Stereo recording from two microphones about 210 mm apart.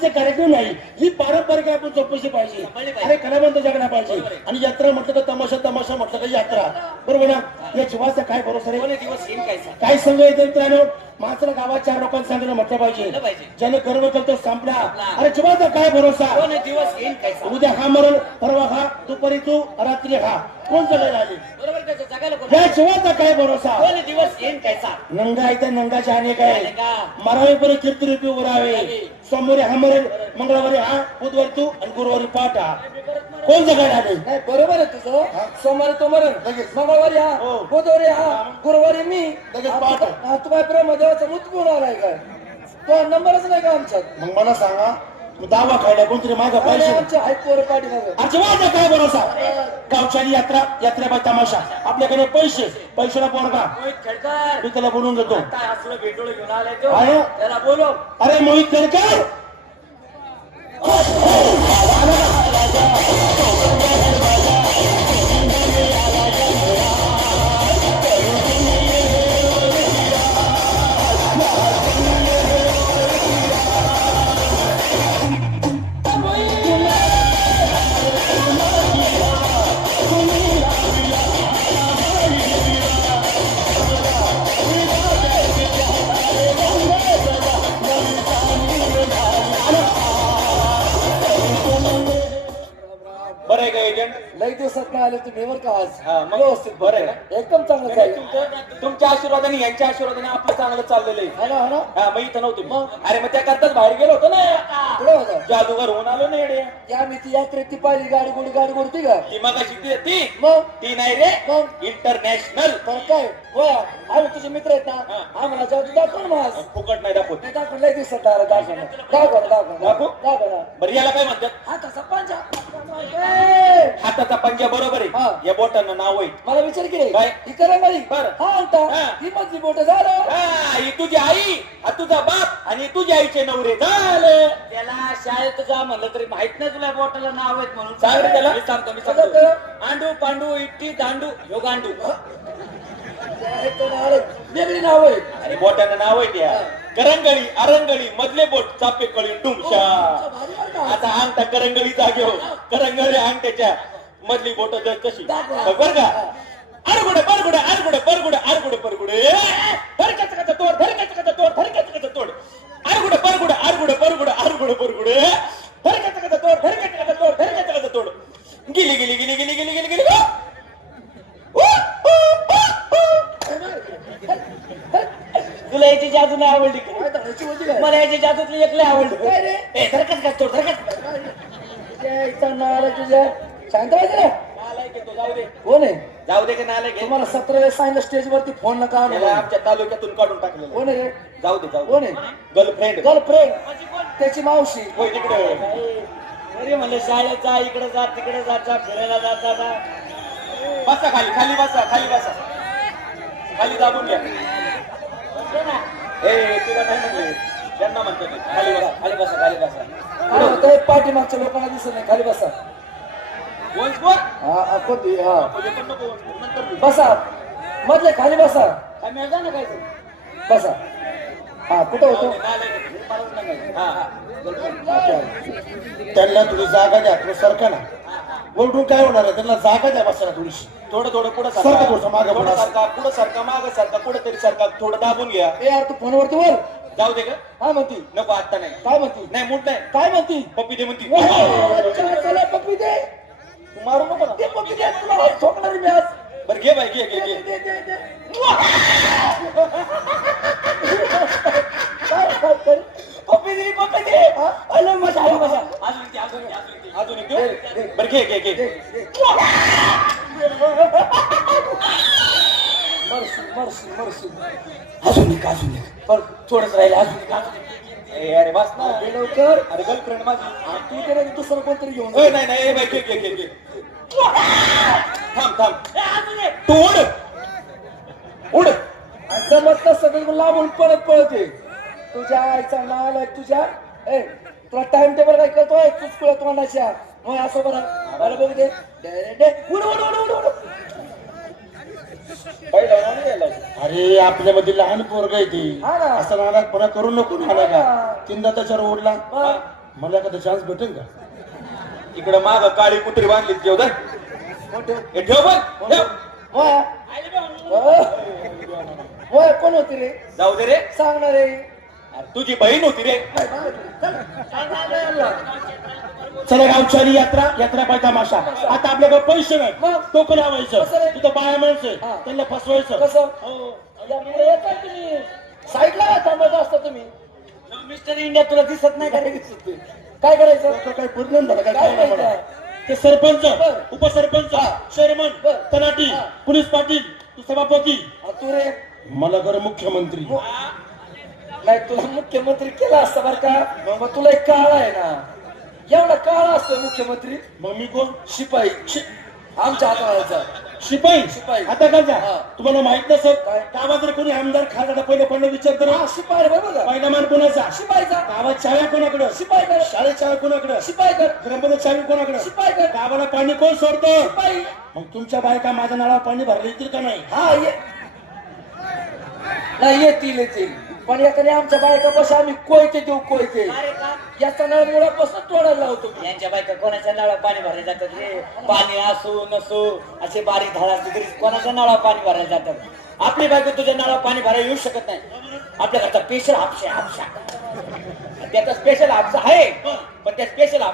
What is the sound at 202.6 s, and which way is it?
Chatter, 50° left (ahead or behind).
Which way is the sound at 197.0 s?
20° right (ahead or behind).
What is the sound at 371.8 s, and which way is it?
A man's voice, 30° right (ahead or behind).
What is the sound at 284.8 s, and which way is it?
A man's voice, 20° right (ahead or behind).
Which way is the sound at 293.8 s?
25° right (ahead or behind).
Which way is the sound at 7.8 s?
25° right (ahead or behind).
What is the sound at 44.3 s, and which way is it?
A woman's voice, 25° right (ahead or behind).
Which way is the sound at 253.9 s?
20° right (ahead or behind).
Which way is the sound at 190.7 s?
20° right (ahead or behind).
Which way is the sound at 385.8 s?
30° right (ahead or behind).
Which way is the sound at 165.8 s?
20° right (ahead or behind).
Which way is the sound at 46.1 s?
25° right (ahead or behind).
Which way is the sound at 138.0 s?
20° right (ahead or behind).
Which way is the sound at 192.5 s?
25° right (ahead or behind).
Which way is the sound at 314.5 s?
20° right (ahead or behind).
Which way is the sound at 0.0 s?
25° right (ahead or behind).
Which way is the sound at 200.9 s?
20° right (ahead or behind).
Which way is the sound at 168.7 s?
20° right (ahead or behind).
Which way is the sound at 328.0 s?
25° right (ahead or behind).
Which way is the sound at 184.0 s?
25° right (ahead or behind).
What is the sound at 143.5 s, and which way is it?
A man's voice, 25° right (ahead or behind).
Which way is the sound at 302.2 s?
25° right (ahead or behind).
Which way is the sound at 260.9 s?
25° right (ahead or behind).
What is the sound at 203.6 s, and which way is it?
A man's voice, 20° right (ahead or behind).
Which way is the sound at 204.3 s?
55° left (ahead or behind).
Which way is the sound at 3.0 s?
25° right (ahead or behind).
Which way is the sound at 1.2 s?
25° right (ahead or behind).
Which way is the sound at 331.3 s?
25° right (ahead or behind).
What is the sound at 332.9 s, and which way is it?
Speech, 25° right (ahead or behind).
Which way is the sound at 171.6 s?
25° right (ahead or behind).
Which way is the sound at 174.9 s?
25° right (ahead or behind).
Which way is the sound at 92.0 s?
20° right (ahead or behind).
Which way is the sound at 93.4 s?
20° right (ahead or behind).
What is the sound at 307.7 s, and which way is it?
Speech, 20° right (ahead or behind).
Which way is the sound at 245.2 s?
25° right (ahead or behind).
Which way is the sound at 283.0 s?
20° right (ahead or behind).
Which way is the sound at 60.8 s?
25° right (ahead or behind).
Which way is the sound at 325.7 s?
25° right (ahead or behind).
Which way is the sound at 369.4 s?
55° left (ahead or behind).